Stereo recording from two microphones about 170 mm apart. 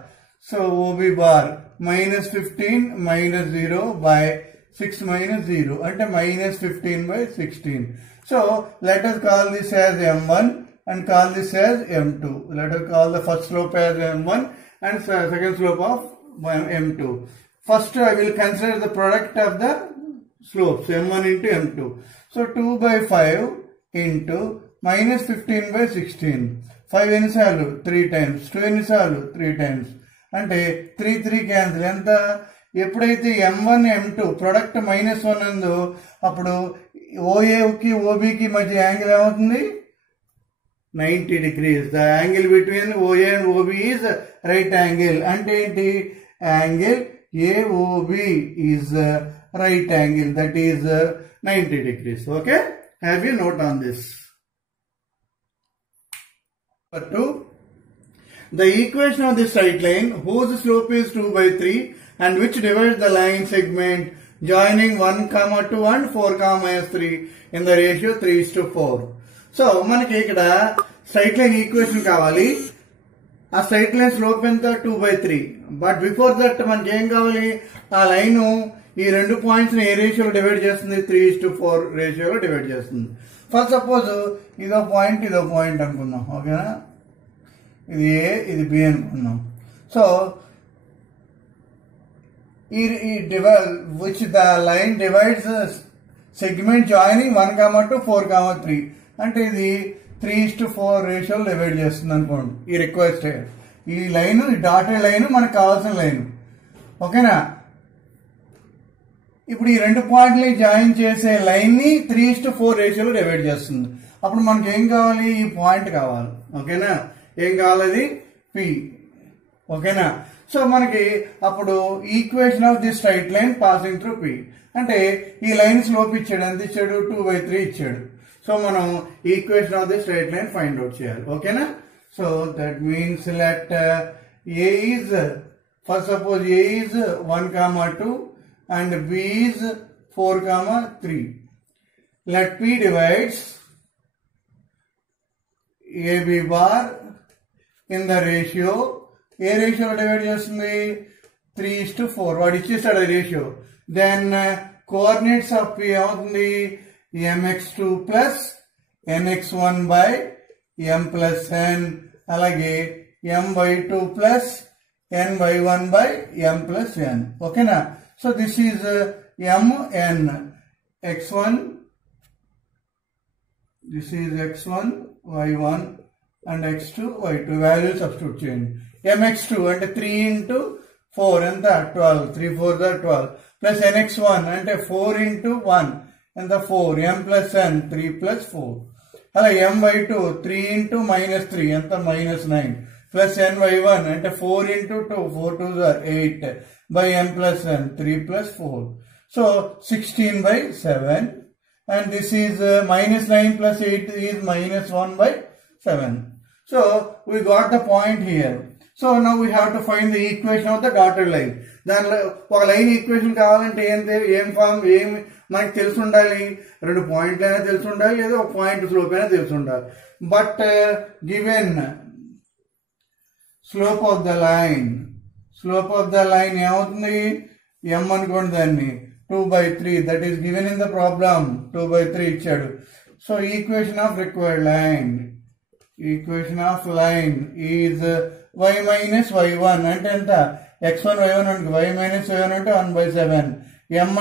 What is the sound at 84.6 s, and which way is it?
Speech, 20° left (ahead or behind).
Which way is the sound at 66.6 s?
50° left (ahead or behind).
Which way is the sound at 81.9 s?
50° left (ahead or behind).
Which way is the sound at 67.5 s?
40° left (ahead or behind).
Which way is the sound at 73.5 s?
50° left (ahead or behind).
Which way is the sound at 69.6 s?
45° left (ahead or behind).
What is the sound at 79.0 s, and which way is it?
A man's voice, 45° left (ahead or behind).